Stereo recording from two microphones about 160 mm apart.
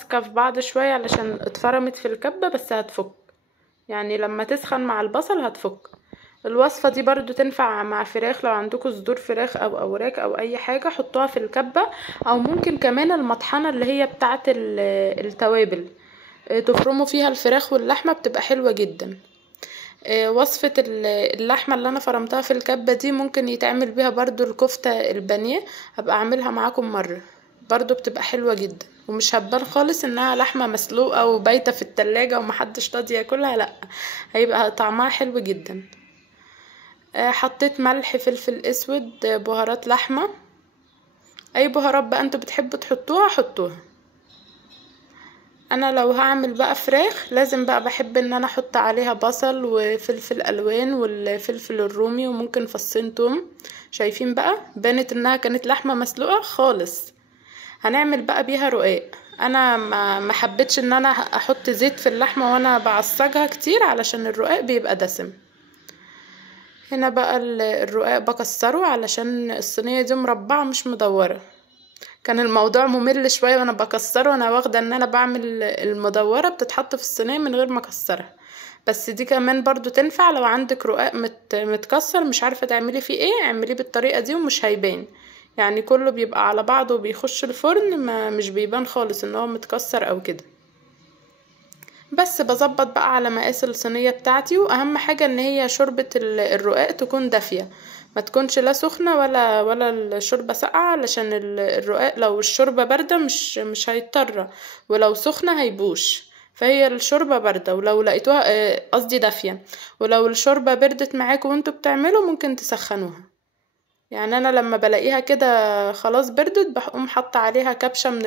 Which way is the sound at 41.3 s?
25° right (ahead or behind).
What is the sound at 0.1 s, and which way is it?
Speech, 10° right (ahead or behind).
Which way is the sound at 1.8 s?
10° right (ahead or behind).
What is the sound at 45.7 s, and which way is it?
Speech, 25° right (ahead or behind).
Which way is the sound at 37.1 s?
25° right (ahead or behind).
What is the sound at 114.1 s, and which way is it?
A woman's voice, 25° right (ahead or behind).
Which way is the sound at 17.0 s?
30° right (ahead or behind).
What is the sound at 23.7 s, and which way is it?
Speech, 25° right (ahead or behind).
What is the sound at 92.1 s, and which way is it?
Speech, 25° right (ahead or behind).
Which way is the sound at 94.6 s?
25° right (ahead or behind).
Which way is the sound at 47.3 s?
20° right (ahead or behind).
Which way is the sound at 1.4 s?
20° right (ahead or behind).